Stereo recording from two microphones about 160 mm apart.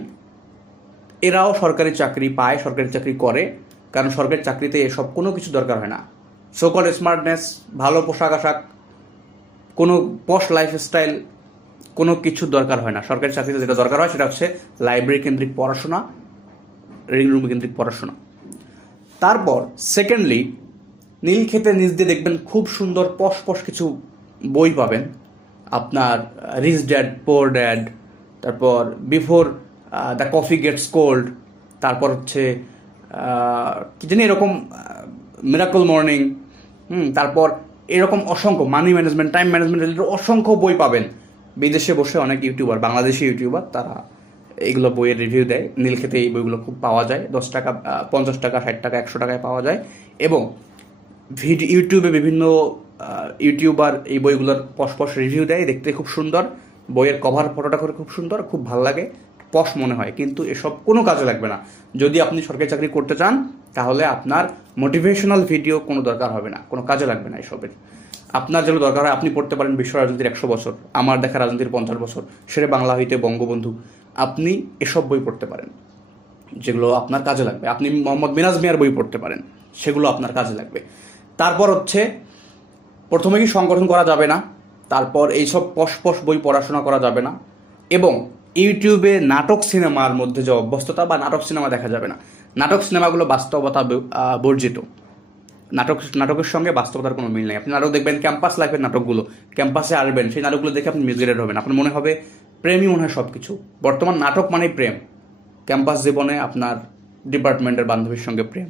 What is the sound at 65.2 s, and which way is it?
A man's voice, 15° right (ahead or behind).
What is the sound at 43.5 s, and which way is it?
Speech, 20° right (ahead or behind).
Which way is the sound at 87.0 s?
15° right (ahead or behind).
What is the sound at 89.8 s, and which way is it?
Speech, 15° right (ahead or behind).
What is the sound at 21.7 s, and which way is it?
Speech, 15° right (ahead or behind).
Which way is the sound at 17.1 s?
15° right (ahead or behind).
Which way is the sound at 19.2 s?
20° right (ahead or behind).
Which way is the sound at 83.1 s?
10° right (ahead or behind).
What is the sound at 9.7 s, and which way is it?
Speech, 15° right (ahead or behind).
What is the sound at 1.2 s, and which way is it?
Speech, 15° right (ahead or behind).